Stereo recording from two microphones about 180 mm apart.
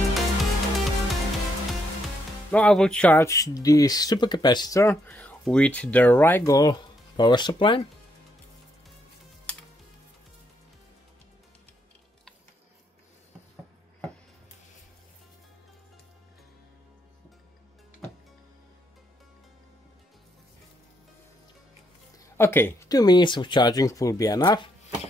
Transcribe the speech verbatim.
Now I will charge this supercapacitor with the Rigol power supply. Okay, two minutes of charging will be enough.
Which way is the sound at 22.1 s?
15° left (ahead or behind).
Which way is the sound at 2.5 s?
5° left (ahead or behind).